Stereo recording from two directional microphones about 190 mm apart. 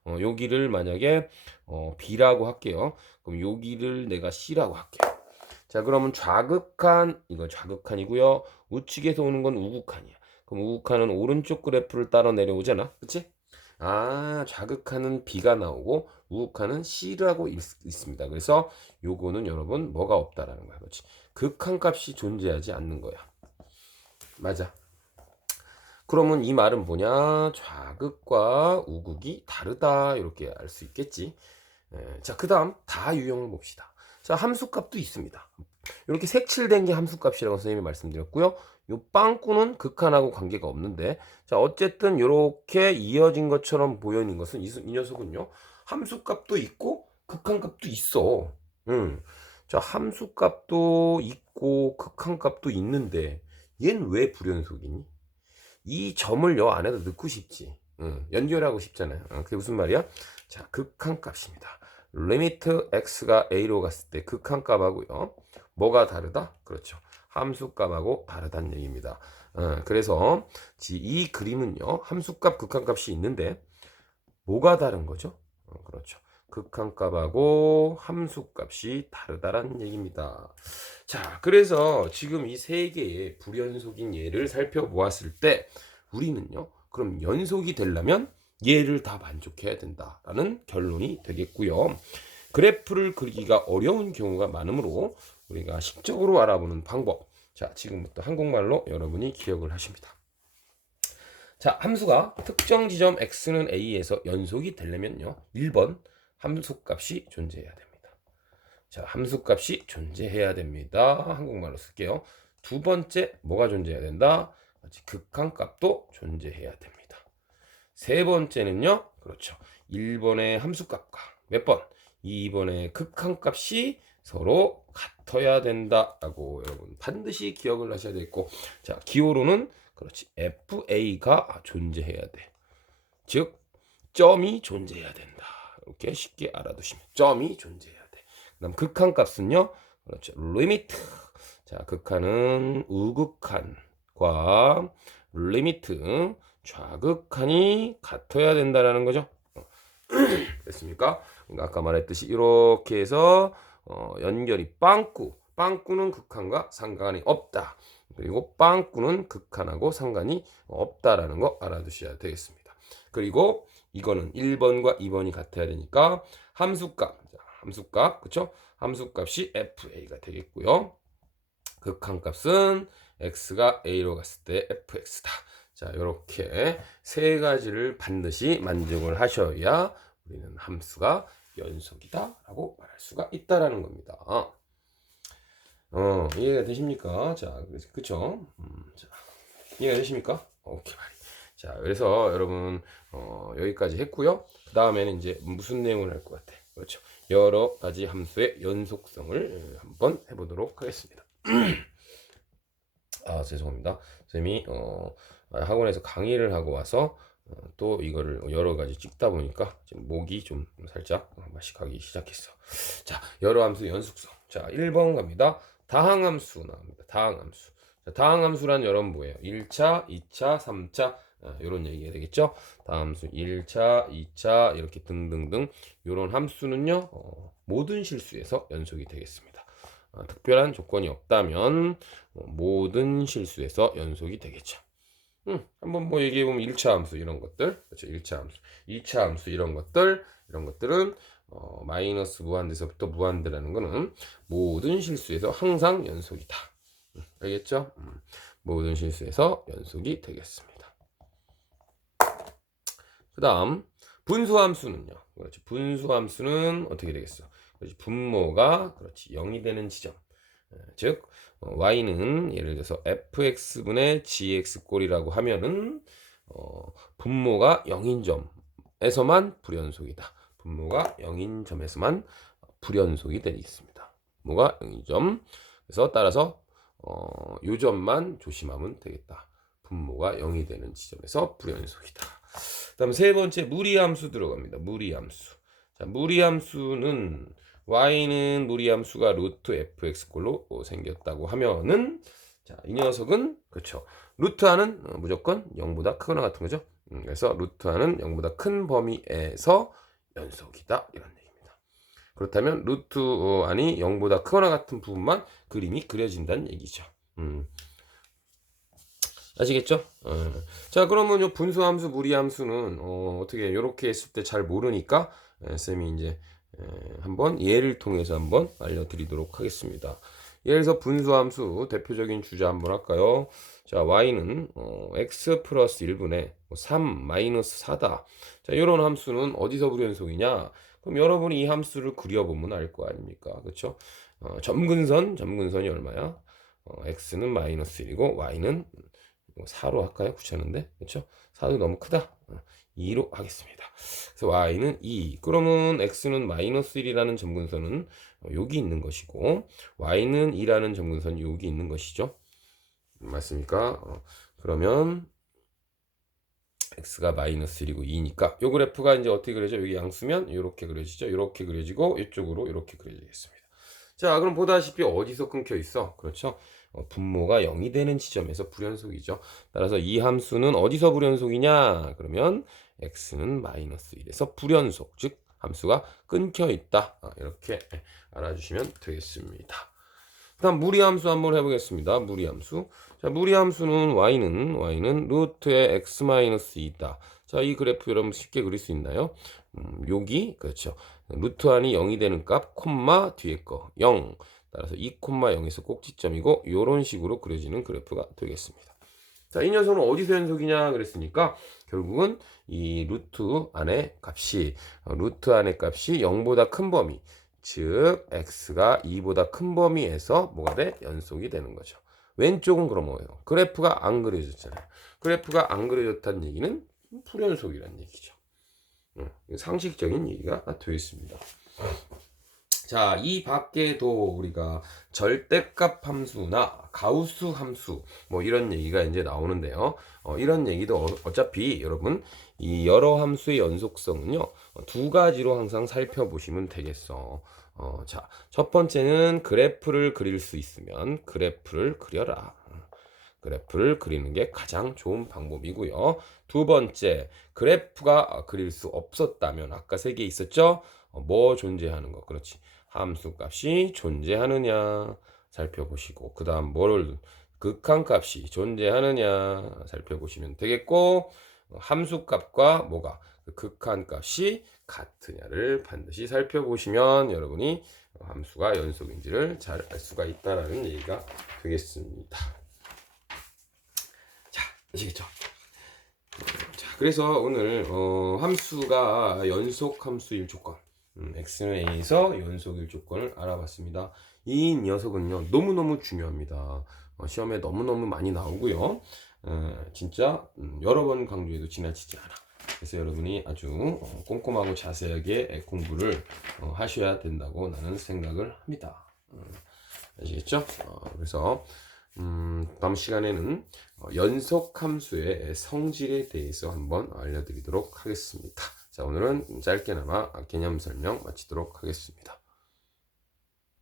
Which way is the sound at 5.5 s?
20° right (ahead or behind).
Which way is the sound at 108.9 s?
50° right (ahead or behind).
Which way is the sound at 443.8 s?
35° right (ahead or behind).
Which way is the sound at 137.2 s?
20° right (ahead or behind).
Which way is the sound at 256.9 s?
40° right (ahead or behind).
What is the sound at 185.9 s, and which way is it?
Speech, 15° right (ahead or behind).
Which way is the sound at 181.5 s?
35° right (ahead or behind).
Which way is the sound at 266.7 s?
30° right (ahead or behind).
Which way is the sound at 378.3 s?
5° right (ahead or behind).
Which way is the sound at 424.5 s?
20° right (ahead or behind).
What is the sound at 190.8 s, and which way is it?
Speech, 25° right (ahead or behind).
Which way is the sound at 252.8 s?
25° right (ahead or behind).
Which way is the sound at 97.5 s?
45° right (ahead or behind).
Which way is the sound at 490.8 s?
30° right (ahead or behind).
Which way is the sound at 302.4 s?
15° right (ahead or behind).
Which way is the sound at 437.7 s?
20° right (ahead or behind).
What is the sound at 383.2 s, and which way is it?
Speech, 10° right (ahead or behind).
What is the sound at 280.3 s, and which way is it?
Speech, 20° right (ahead or behind).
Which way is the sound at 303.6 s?
15° right (ahead or behind).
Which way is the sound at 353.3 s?
15° right (ahead or behind).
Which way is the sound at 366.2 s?
35° right (ahead or behind).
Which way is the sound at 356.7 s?
35° right (ahead or behind).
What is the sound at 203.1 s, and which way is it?
Speech, 45° right (ahead or behind).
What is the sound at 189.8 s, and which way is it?
Speech, 35° right (ahead or behind).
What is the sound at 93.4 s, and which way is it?
Speech, 35° right (ahead or behind).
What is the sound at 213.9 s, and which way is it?
Speech, 35° right (ahead or behind).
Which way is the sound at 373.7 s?
35° right (ahead or behind).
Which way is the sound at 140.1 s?
40° right (ahead or behind).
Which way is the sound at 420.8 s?
30° right (ahead or behind).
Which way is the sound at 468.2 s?
10° right (ahead or behind).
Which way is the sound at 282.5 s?
25° right (ahead or behind).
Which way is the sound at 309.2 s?
30° right (ahead or behind).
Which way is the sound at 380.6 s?
15° right (ahead or behind).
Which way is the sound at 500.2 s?
25° right (ahead or behind).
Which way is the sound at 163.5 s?
30° right (ahead or behind).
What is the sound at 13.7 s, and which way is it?
Speech, 15° right (ahead or behind).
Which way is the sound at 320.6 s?
20° right (ahead or behind).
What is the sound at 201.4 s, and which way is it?
Speech, 25° right (ahead or behind).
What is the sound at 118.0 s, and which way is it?
Speech, 45° right (ahead or behind).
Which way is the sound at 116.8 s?
45° right (ahead or behind).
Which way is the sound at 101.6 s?
50° right (ahead or behind).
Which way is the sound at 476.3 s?
30° right (ahead or behind).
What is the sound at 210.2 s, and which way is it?
Speech, 40° right (ahead or behind).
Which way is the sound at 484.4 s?
15° right (ahead or behind).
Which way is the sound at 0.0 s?
35° right (ahead or behind).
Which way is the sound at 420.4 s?
15° right (ahead or behind).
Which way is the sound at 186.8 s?
30° right (ahead or behind).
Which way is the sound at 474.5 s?
25° right (ahead or behind).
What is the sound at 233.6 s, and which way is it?
Speech, 35° right (ahead or behind).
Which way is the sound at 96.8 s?
25° right (ahead or behind).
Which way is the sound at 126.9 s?
5° right (ahead or behind).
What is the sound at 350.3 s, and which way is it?
Speech, 35° right (ahead or behind).